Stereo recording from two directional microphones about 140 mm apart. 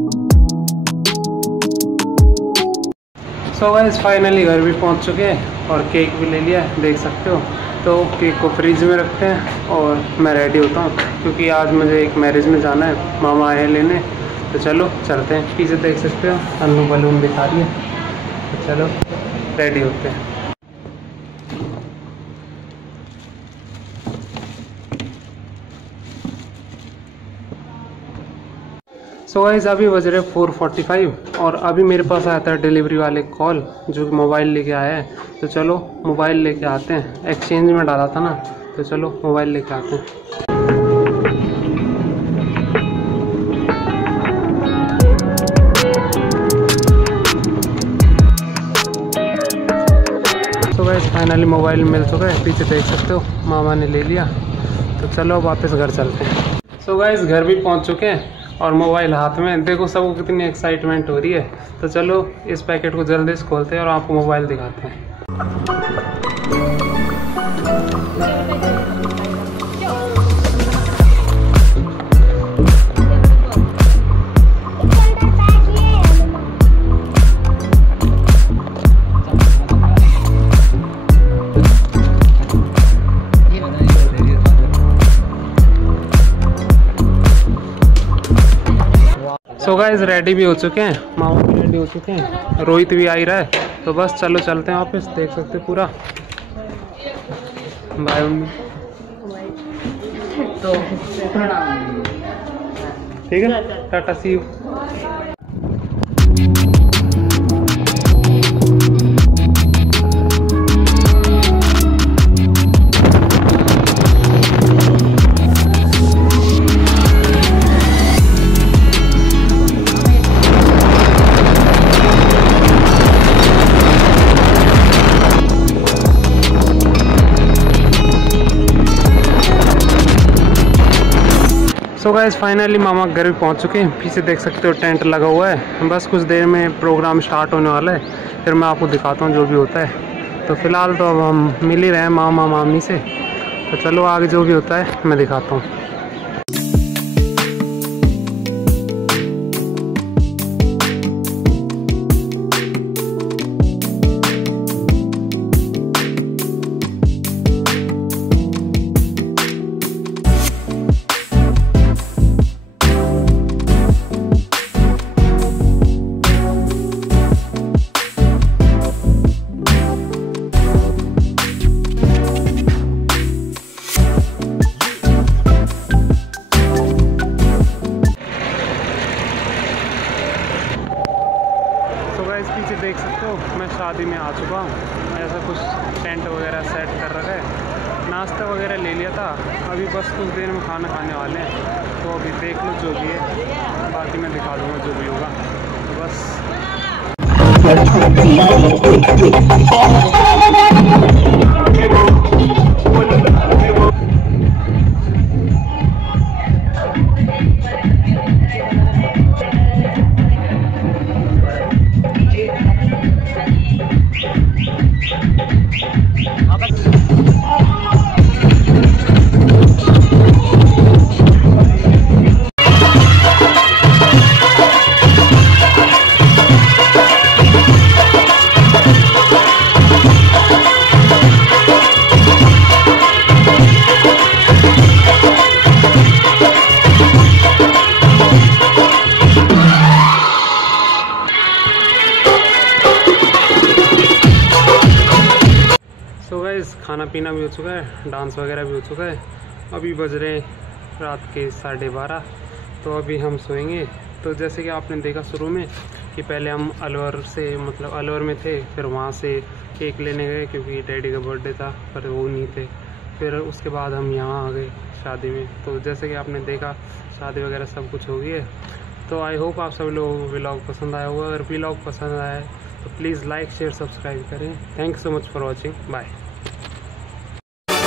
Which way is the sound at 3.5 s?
10° left (ahead or behind).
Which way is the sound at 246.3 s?
10° left (ahead or behind).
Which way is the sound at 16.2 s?
15° right (ahead or behind).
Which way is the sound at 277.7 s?
Centre (ahead or behind).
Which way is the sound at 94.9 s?
35° right (ahead or behind).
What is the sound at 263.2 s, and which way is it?
Speech, 15° left (ahead or behind).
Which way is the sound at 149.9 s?
Centre (ahead or behind).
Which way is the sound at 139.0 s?
15° left (ahead or behind).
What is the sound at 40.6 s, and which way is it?
Music, centre (ahead or behind).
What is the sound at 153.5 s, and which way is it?
Music, centre (ahead or behind).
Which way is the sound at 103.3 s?
Centre (ahead or behind).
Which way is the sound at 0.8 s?
Centre (ahead or behind).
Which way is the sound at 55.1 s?
20° left (ahead or behind).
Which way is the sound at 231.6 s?
30° left (ahead or behind).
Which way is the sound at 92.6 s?
15° left (ahead or behind).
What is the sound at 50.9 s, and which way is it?
Speech, 10° left (ahead or behind).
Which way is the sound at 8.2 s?
15° left (ahead or behind).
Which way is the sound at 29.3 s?
10° left (ahead or behind).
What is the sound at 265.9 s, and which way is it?
Speech, 15° left (ahead or behind).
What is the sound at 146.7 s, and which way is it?
Music, centre (ahead or behind).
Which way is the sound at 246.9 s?
15° left (ahead or behind).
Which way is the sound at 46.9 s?
Centre (ahead or behind).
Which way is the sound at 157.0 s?
Centre (ahead or behind).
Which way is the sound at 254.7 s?
15° left (ahead or behind).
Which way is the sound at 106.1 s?
Centre (ahead or behind).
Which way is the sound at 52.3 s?
35° left (ahead or behind).